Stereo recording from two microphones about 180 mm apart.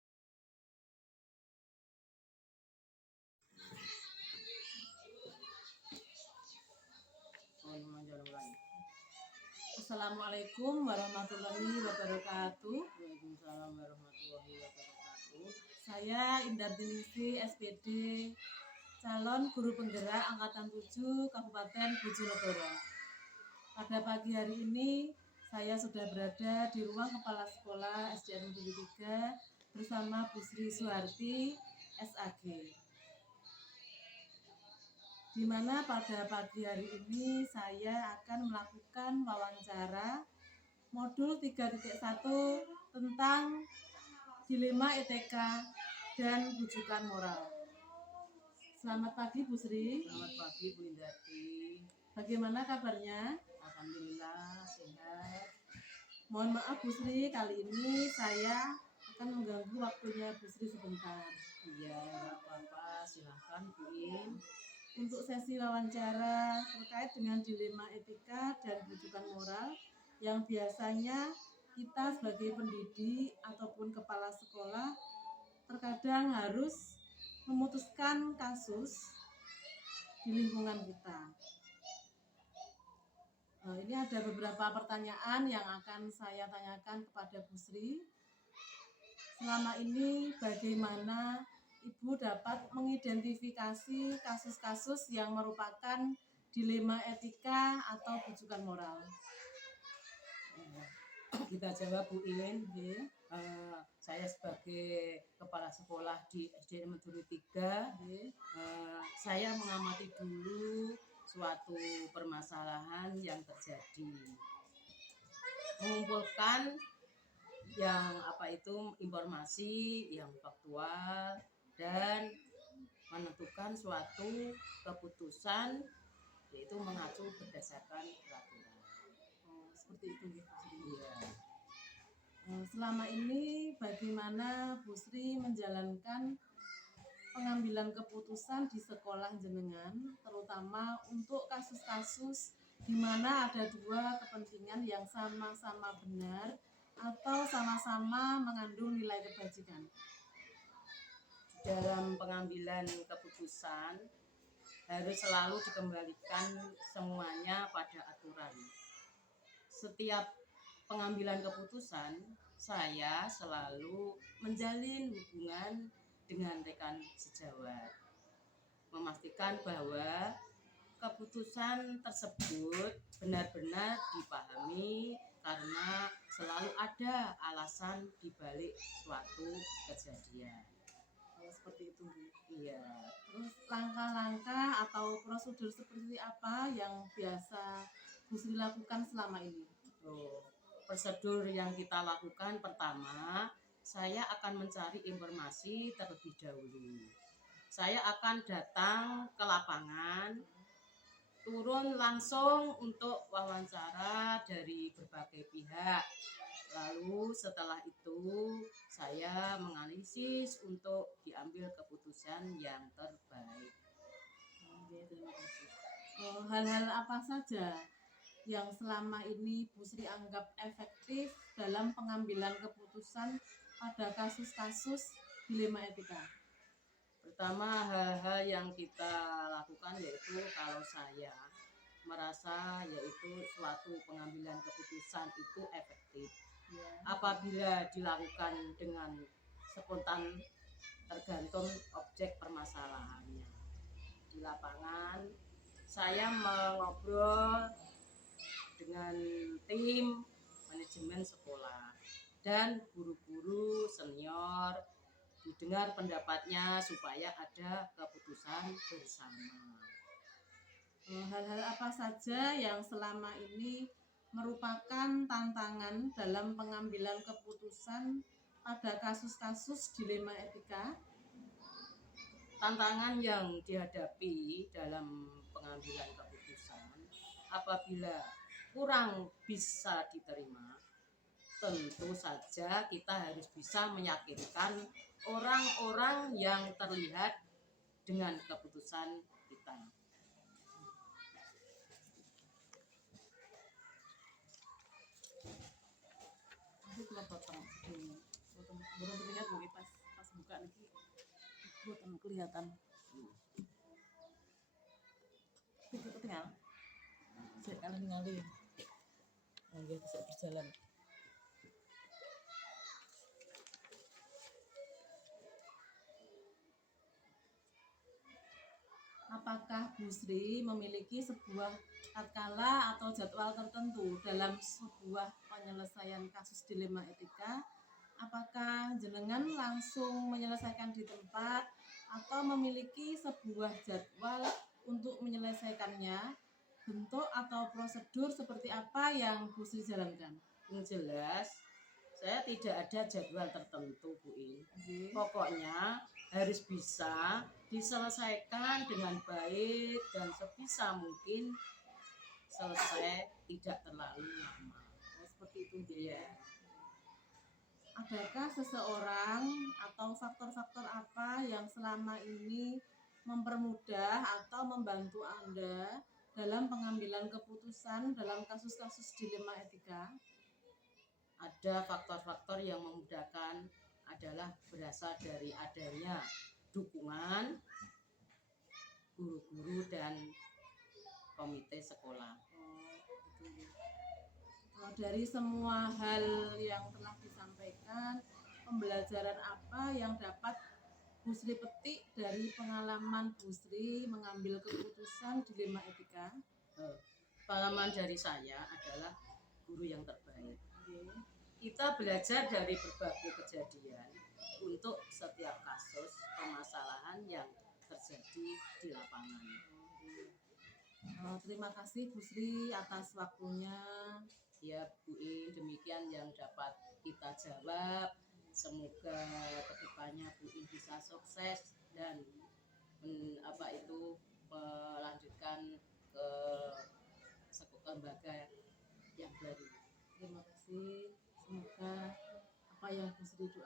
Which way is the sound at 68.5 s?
15° right (ahead or behind).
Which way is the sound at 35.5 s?
15° right (ahead or behind).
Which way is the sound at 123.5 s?
15° left (ahead or behind).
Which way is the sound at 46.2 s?
15° right (ahead or behind).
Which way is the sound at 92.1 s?
15° right (ahead or behind).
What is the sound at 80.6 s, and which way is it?
Speech, 15° right (ahead or behind).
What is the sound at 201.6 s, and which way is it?
Speech, 15° left (ahead or behind).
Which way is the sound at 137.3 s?
15° right (ahead or behind).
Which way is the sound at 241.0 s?
15° left (ahead or behind).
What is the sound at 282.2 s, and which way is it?
A woman's voice, 15° left (ahead or behind).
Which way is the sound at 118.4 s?
15° left (ahead or behind).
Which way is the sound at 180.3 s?
15° left (ahead or behind).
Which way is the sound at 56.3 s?
15° right (ahead or behind).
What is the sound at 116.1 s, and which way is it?
Speech, 15° left (ahead or behind).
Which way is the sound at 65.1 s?
15° right (ahead or behind).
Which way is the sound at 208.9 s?
15° left (ahead or behind).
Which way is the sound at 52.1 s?
15° right (ahead or behind).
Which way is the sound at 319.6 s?
15° right (ahead or behind).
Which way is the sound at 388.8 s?
15° right (ahead or behind).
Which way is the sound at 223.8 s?
15° right (ahead or behind).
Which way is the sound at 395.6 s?
15° right (ahead or behind).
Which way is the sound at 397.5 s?
15° left (ahead or behind).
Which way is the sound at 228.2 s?
15° left (ahead or behind).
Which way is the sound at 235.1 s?
15° left (ahead or behind).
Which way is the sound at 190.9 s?
15° left (ahead or behind).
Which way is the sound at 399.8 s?
15° left (ahead or behind).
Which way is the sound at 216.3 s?
15° right (ahead or behind).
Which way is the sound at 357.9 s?
15° right (ahead or behind).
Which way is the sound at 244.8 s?
15° left (ahead or behind).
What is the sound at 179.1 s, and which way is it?
Speech, 15° left (ahead or behind).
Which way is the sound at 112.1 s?
15° left (ahead or behind).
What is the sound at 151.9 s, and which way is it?
Music, 15° left (ahead or behind).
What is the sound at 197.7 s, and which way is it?
Speech, 15° left (ahead or behind).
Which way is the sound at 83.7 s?
15° right (ahead or behind).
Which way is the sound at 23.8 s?
15° right (ahead or behind).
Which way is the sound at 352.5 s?
15° left (ahead or behind).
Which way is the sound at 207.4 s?
15° left (ahead or behind).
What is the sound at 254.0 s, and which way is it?
Speech, 15° left (ahead or behind).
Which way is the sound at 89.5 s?
15° right (ahead or behind).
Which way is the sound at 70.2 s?
15° right (ahead or behind).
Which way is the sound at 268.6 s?
15° right (ahead or behind).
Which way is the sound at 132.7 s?
15° right (ahead or behind).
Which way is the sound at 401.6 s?
15° left (ahead or behind).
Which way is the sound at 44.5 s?
15° right (ahead or behind).